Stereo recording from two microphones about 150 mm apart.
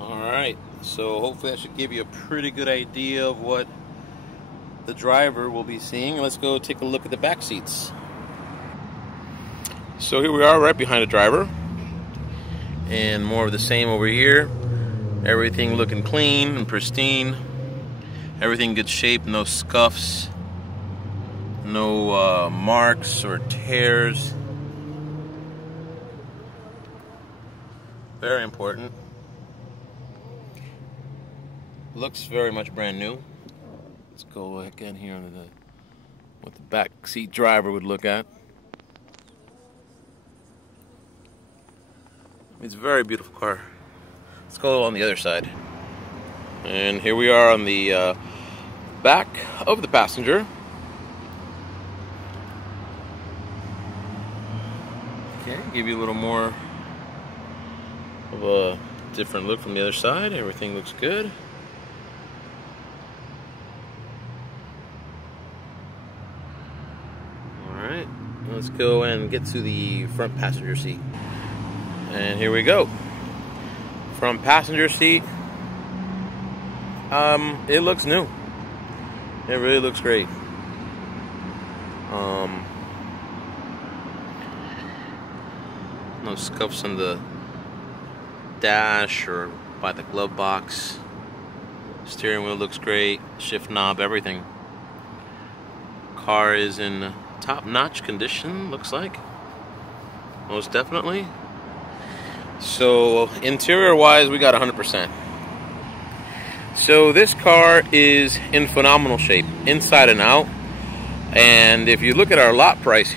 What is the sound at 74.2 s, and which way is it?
Speech, 10° left (ahead or behind).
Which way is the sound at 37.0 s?
50° left (ahead or behind).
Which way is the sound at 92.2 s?
Centre (ahead or behind).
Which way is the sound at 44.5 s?
15° right (ahead or behind).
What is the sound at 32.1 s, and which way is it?
Speech, 45° left (ahead or behind).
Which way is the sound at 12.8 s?
5° left (ahead or behind).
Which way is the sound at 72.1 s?
10° left (ahead or behind).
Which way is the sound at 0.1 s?
45° left (ahead or behind).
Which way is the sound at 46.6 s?
5° left (ahead or behind).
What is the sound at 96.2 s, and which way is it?
Speech, 5° right (ahead or behind).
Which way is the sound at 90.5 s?
Centre (ahead or behind).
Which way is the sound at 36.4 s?
65° left (ahead or behind).